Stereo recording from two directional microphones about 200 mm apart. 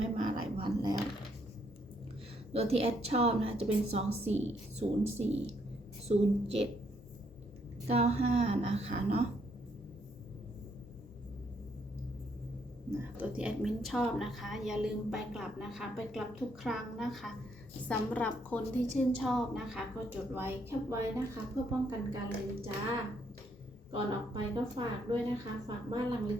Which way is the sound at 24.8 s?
20° right (ahead or behind).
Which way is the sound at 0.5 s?
20° right (ahead or behind).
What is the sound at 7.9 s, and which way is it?
A woman's voice, 30° right (ahead or behind).